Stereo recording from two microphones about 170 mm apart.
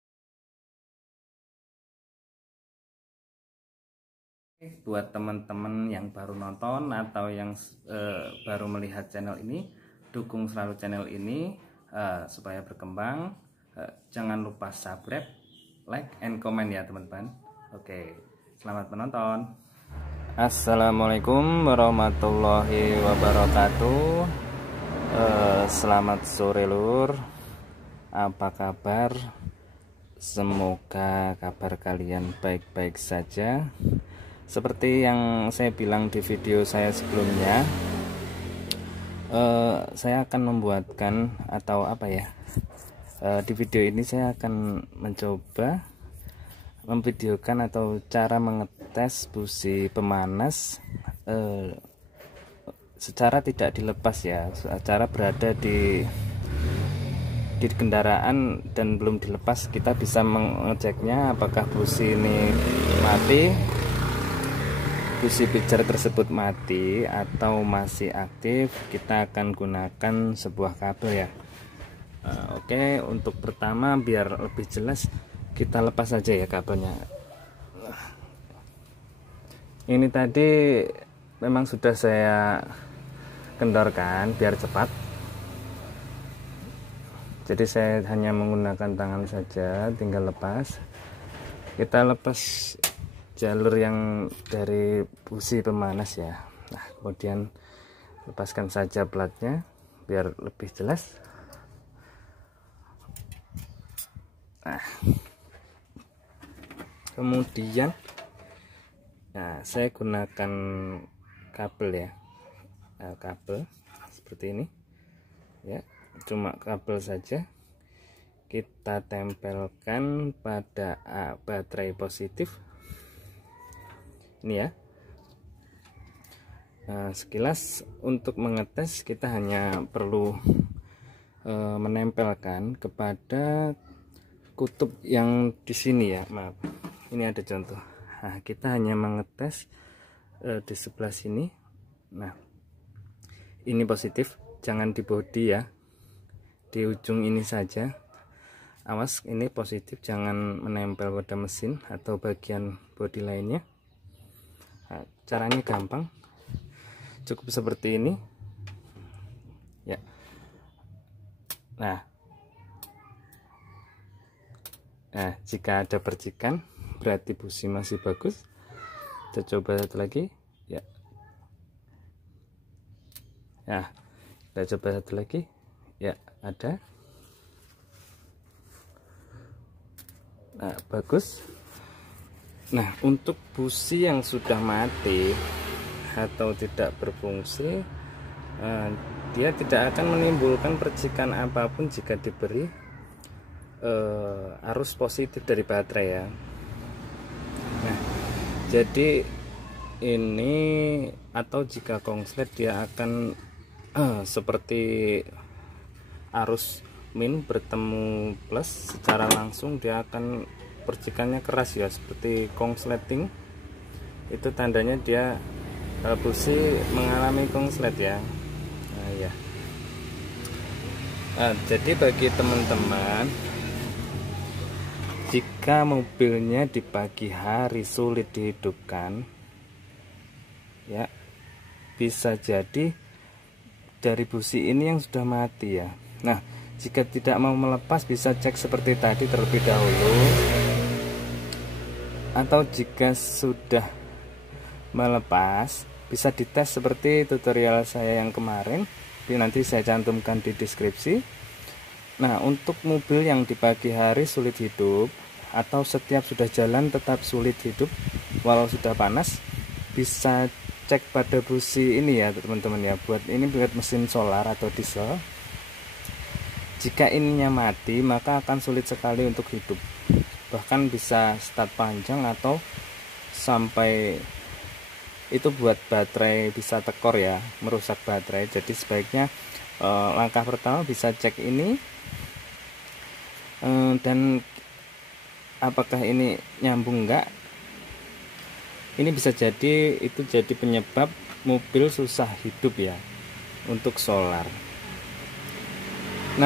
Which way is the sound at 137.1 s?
25° left (ahead or behind).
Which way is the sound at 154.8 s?
20° left (ahead or behind).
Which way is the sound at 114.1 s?
20° left (ahead or behind).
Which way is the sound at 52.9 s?
25° left (ahead or behind).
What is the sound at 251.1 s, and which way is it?
Speech, 15° left (ahead or behind).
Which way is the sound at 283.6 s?
20° left (ahead or behind).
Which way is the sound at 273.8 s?
25° left (ahead or behind).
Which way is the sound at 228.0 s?
15° left (ahead or behind).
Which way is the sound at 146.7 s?
15° left (ahead or behind).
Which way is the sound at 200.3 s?
25° left (ahead or behind).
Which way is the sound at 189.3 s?
20° left (ahead or behind).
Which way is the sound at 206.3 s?
20° left (ahead or behind).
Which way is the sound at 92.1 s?
45° left (ahead or behind).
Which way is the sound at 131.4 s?
30° left (ahead or behind).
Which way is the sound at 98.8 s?
10° left (ahead or behind).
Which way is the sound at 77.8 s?
20° left (ahead or behind).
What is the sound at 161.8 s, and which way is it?
Speech, 25° left (ahead or behind).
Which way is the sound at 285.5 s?
25° left (ahead or behind).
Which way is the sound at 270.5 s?
25° left (ahead or behind).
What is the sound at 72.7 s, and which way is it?
Speech, 25° left (ahead or behind).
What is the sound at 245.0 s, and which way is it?
Speech, 20° left (ahead or behind).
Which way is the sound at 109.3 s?
20° left (ahead or behind).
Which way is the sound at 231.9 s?
10° left (ahead or behind).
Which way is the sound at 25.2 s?
15° left (ahead or behind).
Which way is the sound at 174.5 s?
30° left (ahead or behind).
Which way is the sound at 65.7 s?
20° left (ahead or behind).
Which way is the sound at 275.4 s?
25° left (ahead or behind).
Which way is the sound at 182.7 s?
30° left (ahead or behind).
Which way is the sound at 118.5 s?
20° left (ahead or behind).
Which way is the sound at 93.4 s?
25° left (ahead or behind).